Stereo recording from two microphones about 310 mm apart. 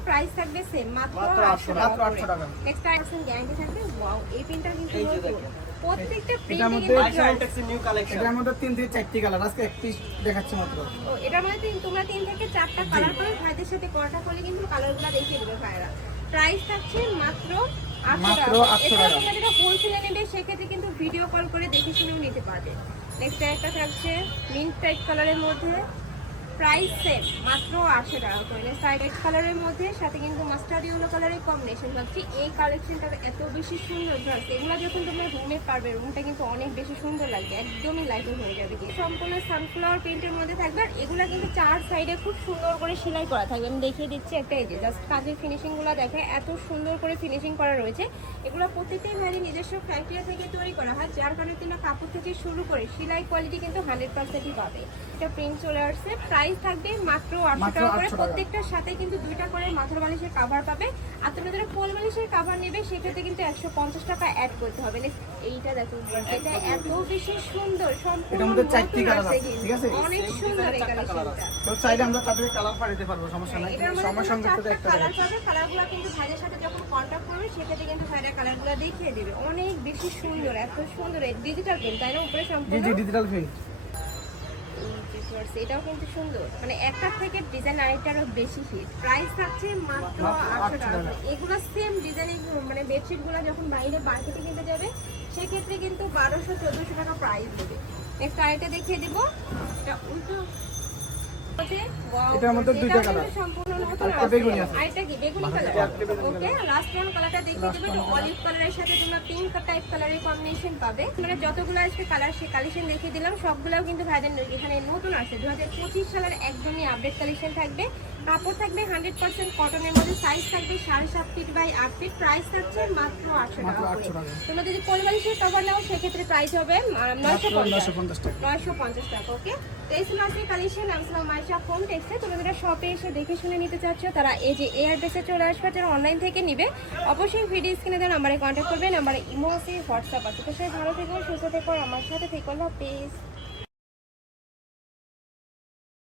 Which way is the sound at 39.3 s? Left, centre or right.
Right.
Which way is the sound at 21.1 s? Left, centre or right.
Right.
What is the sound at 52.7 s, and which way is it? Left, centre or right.
Speech, right.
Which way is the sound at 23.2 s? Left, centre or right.
Right.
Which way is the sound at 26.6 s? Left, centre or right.
Right.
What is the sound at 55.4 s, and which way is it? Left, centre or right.
Speech, right.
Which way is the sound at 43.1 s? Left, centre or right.
Centre.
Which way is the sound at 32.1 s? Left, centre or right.
Right.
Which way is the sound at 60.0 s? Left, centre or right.
Right.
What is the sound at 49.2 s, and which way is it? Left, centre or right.
Speech, right.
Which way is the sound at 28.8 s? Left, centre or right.
Right.